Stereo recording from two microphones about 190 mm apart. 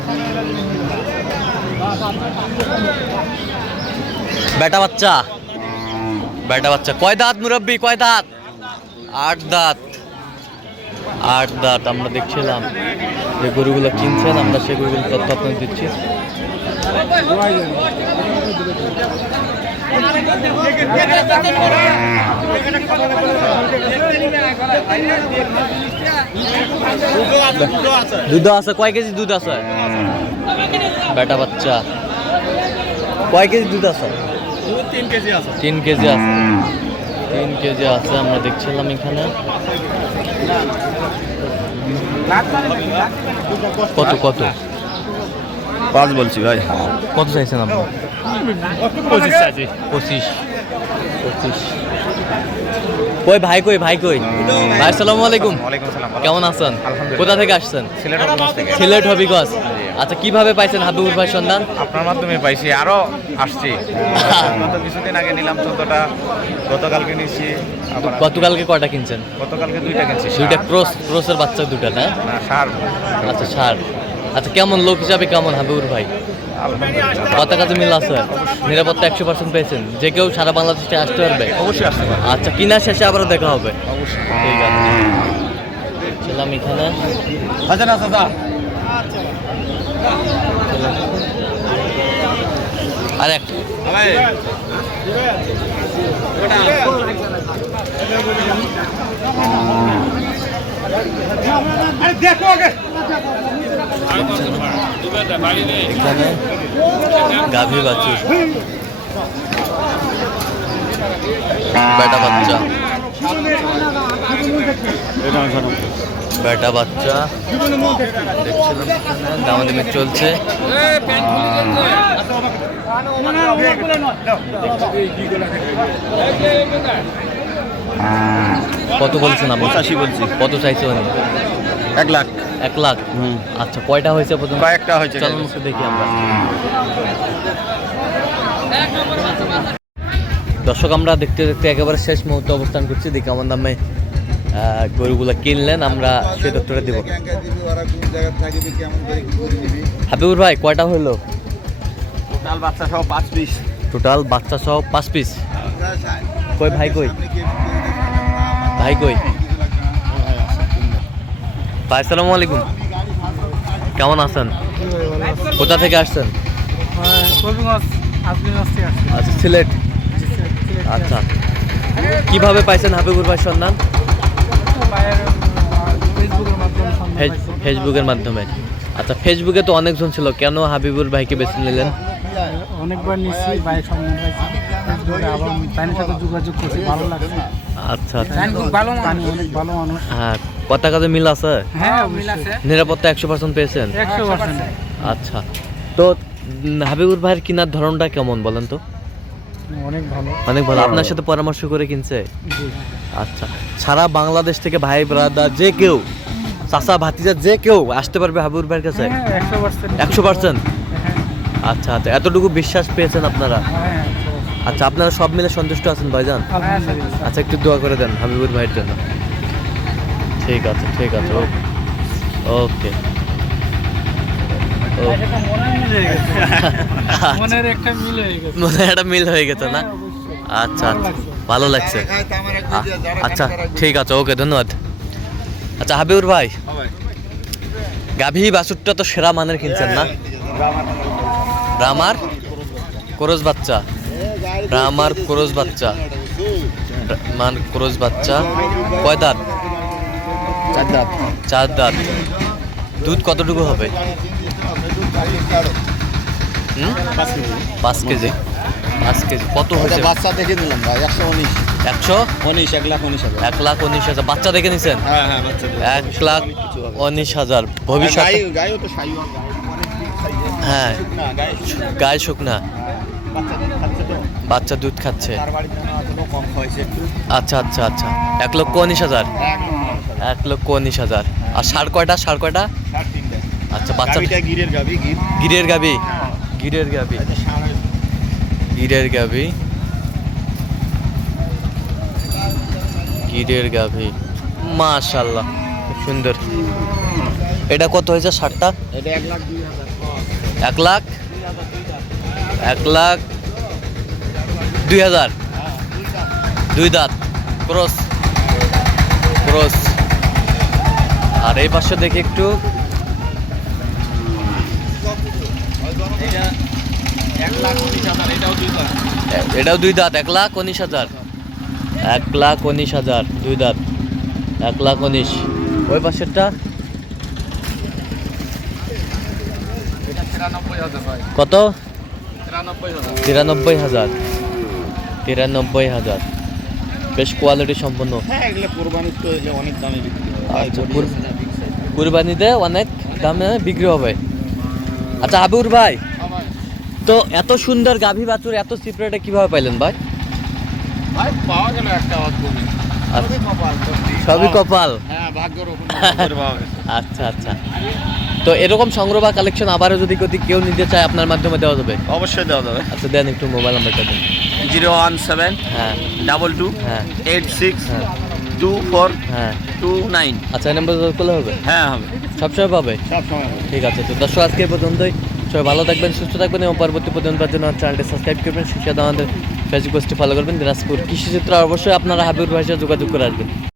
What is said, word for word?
বেটা বাচ্চা, বেটা বাচ্চা। কয় দাঁত মুরব্বি, কয় দাঁত? আট দাঁত, আট দাঁত। আমরা দেখছিলাম যে গরুগুলো কিনছেন, আমরা সেই গরুগুলো তথ্য আপনাদের দিচ্ছি। দুধ আছে, কয় কেজি দুধ আছে? বেটা বাচ্চা কয় কেজি দুধ আছে? তিন কেজি আছে, তিন কেজি আছে, তিন কেজি আছে। আমরা দেখছিলাম এখানে কত কত পাঁচ বলছি ভাই। কত চাইছেন আপনি? পঁচিশ চাইছি। পঁচিশ পঁচিশ কই ভাই, কই ভাই, কই ভাই? আসসালামু আলাইকুম। কেমন আছেন? কোথা থেকে আসছেন? সিলেট হবিগঞ্জ। আচ্ছা, কিভাবে পাইছেন হাবিবুর ভাই সন্ধান? আপনার মাধ্যমে পাইছি, আরো আসছি। কিছুদিন আগে নিলাম চোদ্দটা, গতকালকে নিচ্ছি। গতকালকে কয়টা কিনছেন? গতকালকে দুইটা কিনছি। দুইটা ক্রস, ক্রসের বাচ্চা দুইটা না? সার। আচ্ছা সার। আচ্ছা, কেমন লোক হিসাবে কেমন হাবিবুর ভাই? কথা কাজে মিল আছে, নিরাপত্তা একশো পার্সেন্ট পেয়েছেন? যে কেউ সারা বাংলাদেশে আসতে পারবে? অবশ্যই আসতে পারবে। আচ্ছা, কিনা শেষে আবারও দেখা হবে। অবশ্যই। ঠিক আছে, চলাম এখানে। আচ্ছা না দাদা, আর একটা দেখো আগে এখানে গাভী বাছুর, বেটা বাচ্চা, বেটা বাচ্চা দেখছিলাম। দামাদামি চলছে। কত বলছেন আপনি? পঁচাশি বলছি। কত চাইছে মানে? এক লাখ। এক লাখ। আচ্ছা, কয়টা হয়েছে প্রথম? কয়েকটা হয়েছে। চলুন একটু দেখি আমরা। দর্শক, আমরা দেখতে দেখতে একেবারে শেষ মুহূর্তে অবস্থান করছি। দেখি আমার দামে গরুগুলা কিনলেন, আমরা সে তথ্যটা দিব। হাবিবুর ভাই, কয়টা হইলো? টোটাল বাচ্চা সহ পাঁচ পিস। টোটাল বাচ্চা সহ পাঁচ পিস। কই ভাই, কই ভাই, কই ভাই? আসসালামু আলাইকুম, কেমন আছেন? কোথা থেকে আসছেন? আচ্ছা, সিলেট। আচ্ছা, কিভাবে পাইছেন হাবিবুর ভাই সন্ধান? ফেসবুকের মাধ্যমে। আচ্ছা, ফেসবুকে তো অনেকজন ছিল, কেন হাবিবুর ভাইকে বেছে নিলেন? অনেকবার নিচ্ছি, ভাইয়ের সন্ধান পাইছি, আবার ভাইয়ের সাথে যোগাযোগ করছি, ভালো লাগছে। আচ্ছা আচ্ছা, ভালো মানুষ, অনেক ভালো মানুষ। হ্যাঁ, কথা কাজে মিল আছে? হ্যাঁ, মিল আছে। নিরাপত্তা একশো পার্সেন্ট পেয়েছেন? একশো পার্সেন্ট। আচ্ছা, তো হাবিবুর ভাইয়ের কিনার ধরনটা কেমন বলেন তো? অনেক ভালো অনেক ভালো আপনার সাথে পরামর্শ করে কিনছে আচ্ছা সারা বাংলাদেশ থেকে ভাই ব্রাদার যে কেউ চাচা ভাতিজা যে কেউ আসতে পারবে হাবিবুর ভাইয়ের কাছে একশো পার্সেন্ট আচ্ছা আচ্ছা এতটুকু বিশ্বাস পেয়েছেন আপনারা আচ্ছা আপনারা সব মিলে সন্তুষ্ট আছেন ভাইজান আচ্ছা একটু দোয়া করে দেন হাবিবুর ভাইয়ের জন্য ঠিক আছে ঠিক আছে ওকে মনের একটা মিল হয়ে গেছে মনের একটা মিল হয়ে গেছে না আচ্ছা ভালো লাগছে আচ্ছা ঠিক আছে ওকে ধন্যবাদ আচ্ছা হাবিবুর ভাই গাভী বাছুরটা তো সেরা মানের কিনছেন না ব্রাহ্মার ক্রস বাচ্চা ব্রাহ্মার ক্রস বাচ্চা মান ক্রস বাচ্চা কয় দাঁত চার দাঁত চার দাঁত দুধ কতটুকু হবে পাঁচ কেজি পাঁচ কেজি কত হয়েছে বাচ্চা দেখে নিলাম ভাই একশো উনিশ একশো উনিশ এক লাখ উনিশ হাজার এক লাখ উনিশ হাজার বাচ্চা দেখে নিছেন এক লাখ উনিশ হাজার ভবিষ্যৎ হ্যাঁ গায়ে শুকনা বাচ্চা দুধ খাচ্ছে আচ্ছা আচ্ছা আচ্ছা এক লক্ষ উনিশ হাজার এক লক্ষ উনিশ হাজার আর সার কয়টা সার কয়টা আচ্ছা বাচ্চা গিরের গাবি গিরের গাবি গিরের গাবি গিরের গাবি গিরের গাবি মাশাআল্লাহ খুব সুন্দর এটা কত হয়েছে ষাটটা এটা এক লাখ দুই হাজার এক লাখ এক লাখ দুই হাজার দুই দাঁত ক্রস ক্রস আর এই পাশে দেখি একটু এটাও দুই দাঁত এক লাখ উনিশ হাজার এক লাখ উনিশ হাজার দুই দাঁত এক লাখ উনিশ ওই পাশেরটা কত তিরানব্বই হাজার তিরানব্বই হাজার বেশ কোয়ালিটি সম্পন্ন কুরবানিতে অনেক দামে বিক্রি হবে আচ্ছা হাবিবুর ভাই তো এত সুন্দর গাভী বাছুর এত চিপ রেটে কিভাবে পাইলেন ভাই ভাই পাওয়া গেল একটা অদ্ভুত সবই কপাল সবই কপাল হ্যাঁ ভাগ্যের উপর পাওয়া গেছে আচ্ছা আচ্ছা তো এরকম সংগ্রহ বা কালেকশন আবারও যদি কেউ নিতে চায় আপনার মাধ্যমে দেওয়া যাবে অবশ্যই দেওয়া যাবে আচ্ছা দেন একটু মোবাইল নাম্বারটা দেন জিরো ওয়ান সেভেন হ্যাঁ ডাবল টু হ্যাঁ এইট সিক্স হ্যাঁ টু ফোর হ্যাঁ টু নাইন আচ্ছা এই নাম্বার করলে হবে হ্যাঁ হবে সবসময় পাবে সবসময় ঠিক আছে তো দর্শক আজকে পর্যন্তই সবাই ভালো থাকবেন সুস্থ থাকবেন এবং পরবর্তী পর্যন্ত জন্য চ্যানেলটি সাবস্ক্রাইব করবেন সেই সাথে আমাদের ফেসবুক পেজটি ফলো করবেন দিনাজপুর কৃষি চিত্র অবশ্যই আপনারা হাবিবুর ভাইয়ের সাথে যোগাযোগ করে আসবেন।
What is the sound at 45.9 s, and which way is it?
A man's voice, 10° left (ahead or behind).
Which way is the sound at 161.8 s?
10° left (ahead or behind).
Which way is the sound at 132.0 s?
20° left (ahead or behind).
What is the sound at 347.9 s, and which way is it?
Speech, 25° left (ahead or behind).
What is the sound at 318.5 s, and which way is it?
Speech, 25° left (ahead or behind).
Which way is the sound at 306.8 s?
5° right (ahead or behind).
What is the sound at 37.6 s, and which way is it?
Speech, centre (ahead or behind).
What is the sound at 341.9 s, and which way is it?
Speech, 5° right (ahead or behind).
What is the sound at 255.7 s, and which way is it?
Vehicle, 60° left (ahead or behind).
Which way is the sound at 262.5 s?
55° left (ahead or behind).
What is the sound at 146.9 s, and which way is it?
Speech, 65° left (ahead or behind).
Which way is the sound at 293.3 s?
10° right (ahead or behind).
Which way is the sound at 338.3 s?
50° right (ahead or behind).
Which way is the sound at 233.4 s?
15° left (ahead or behind).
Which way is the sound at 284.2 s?
65° left (ahead or behind).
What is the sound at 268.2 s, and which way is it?
Speech, 70° left (ahead or behind).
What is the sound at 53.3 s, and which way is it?
A man's voice, 10° left (ahead or behind).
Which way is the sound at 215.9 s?
15° right (ahead or behind).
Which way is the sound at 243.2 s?
5° right (ahead or behind).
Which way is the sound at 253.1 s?
5° right (ahead or behind).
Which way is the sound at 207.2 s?
25° right (ahead or behind).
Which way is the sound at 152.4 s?
15° left (ahead or behind).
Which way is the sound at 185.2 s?
10° left (ahead or behind).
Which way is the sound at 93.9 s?
65° left (ahead or behind).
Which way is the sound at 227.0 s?
Centre (ahead or behind).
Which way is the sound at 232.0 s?
60° left (ahead or behind).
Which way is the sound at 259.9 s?
50° left (ahead or behind).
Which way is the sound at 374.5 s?
10° left (ahead or behind).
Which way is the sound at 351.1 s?
20° left (ahead or behind).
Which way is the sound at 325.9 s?
15° left (ahead or behind).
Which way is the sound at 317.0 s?
55° left (ahead or behind).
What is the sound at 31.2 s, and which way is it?
Speech, centre (ahead or behind).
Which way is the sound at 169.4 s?
15° left (ahead or behind).